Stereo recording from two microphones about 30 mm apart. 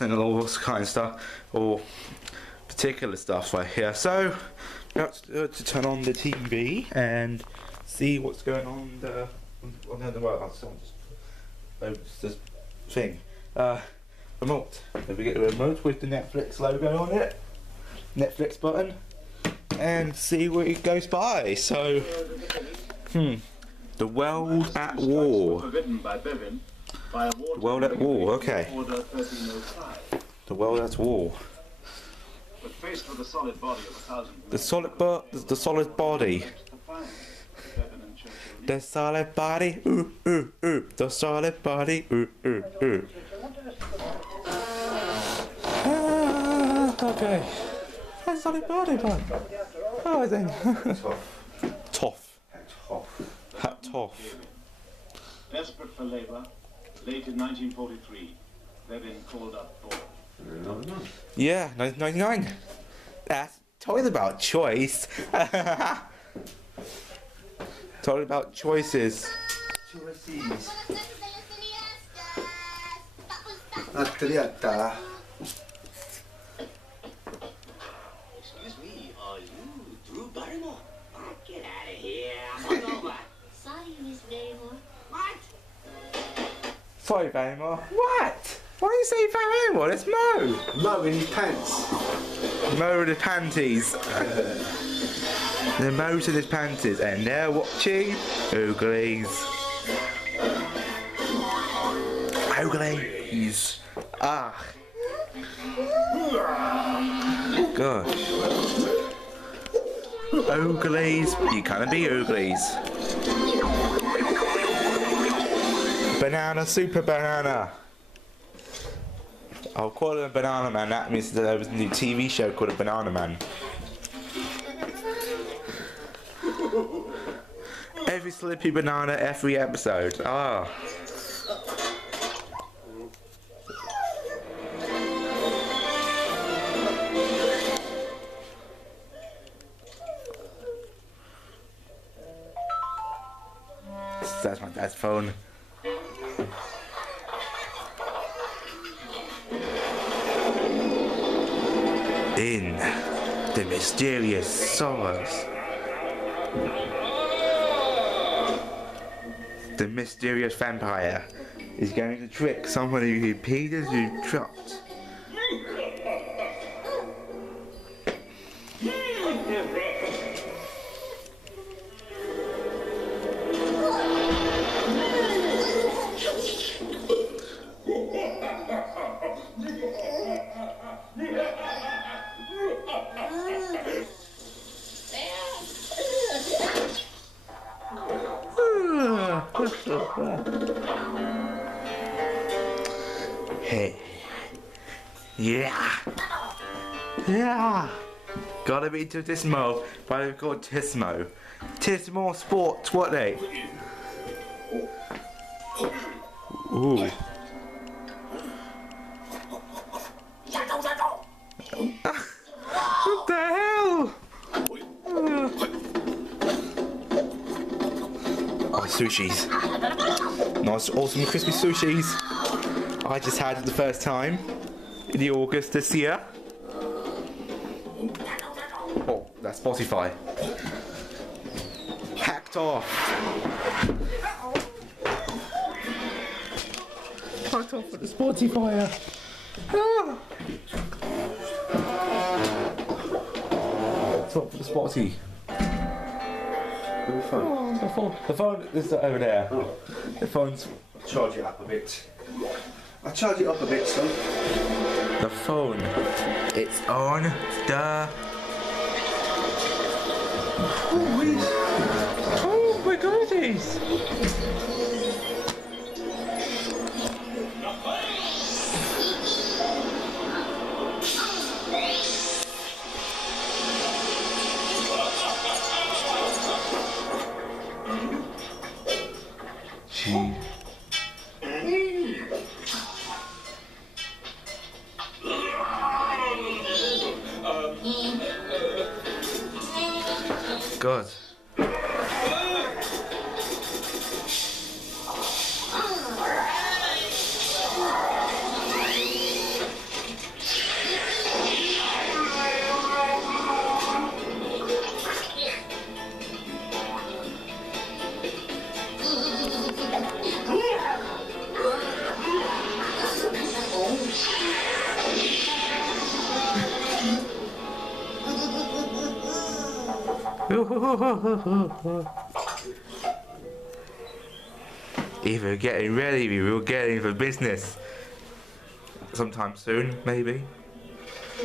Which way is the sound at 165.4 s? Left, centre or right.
Centre.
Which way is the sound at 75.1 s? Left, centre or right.
Centre.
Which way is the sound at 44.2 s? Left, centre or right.
Centre.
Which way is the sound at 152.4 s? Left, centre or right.
Centre.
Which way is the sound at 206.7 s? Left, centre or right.
Centre.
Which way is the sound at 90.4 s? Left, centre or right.
Centre.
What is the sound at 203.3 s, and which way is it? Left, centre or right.
Speech, centre.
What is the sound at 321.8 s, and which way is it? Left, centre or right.
Dishes, centre.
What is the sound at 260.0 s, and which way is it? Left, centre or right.
Music, centre.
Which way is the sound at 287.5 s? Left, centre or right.
Centre.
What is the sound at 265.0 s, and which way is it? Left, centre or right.
Music, centre.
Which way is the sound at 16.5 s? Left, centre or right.
Centre.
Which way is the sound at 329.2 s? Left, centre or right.
Centre.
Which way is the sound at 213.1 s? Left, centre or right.
Centre.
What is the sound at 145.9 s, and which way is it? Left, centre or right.
Music, centre.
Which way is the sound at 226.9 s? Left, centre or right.
Centre.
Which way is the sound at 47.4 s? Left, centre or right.
Centre.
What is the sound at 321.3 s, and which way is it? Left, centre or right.
Speech, centre.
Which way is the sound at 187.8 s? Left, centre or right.
Centre.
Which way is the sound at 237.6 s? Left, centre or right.
Right.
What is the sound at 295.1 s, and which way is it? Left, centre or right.
Goat, centre.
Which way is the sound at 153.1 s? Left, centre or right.
Centre.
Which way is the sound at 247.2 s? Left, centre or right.
Centre.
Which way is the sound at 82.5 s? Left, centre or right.
Centre.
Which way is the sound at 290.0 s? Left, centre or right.
Centre.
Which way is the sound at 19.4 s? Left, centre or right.
Left.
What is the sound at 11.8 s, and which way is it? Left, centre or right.
Speech, centre.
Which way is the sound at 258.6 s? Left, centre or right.
Centre.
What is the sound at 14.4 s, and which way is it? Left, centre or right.
Speech, centre.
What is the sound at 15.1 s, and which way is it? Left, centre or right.
Speech, centre.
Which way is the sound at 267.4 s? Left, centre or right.
Centre.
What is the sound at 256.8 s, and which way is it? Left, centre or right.
Speech, right.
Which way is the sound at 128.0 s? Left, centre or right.
Centre.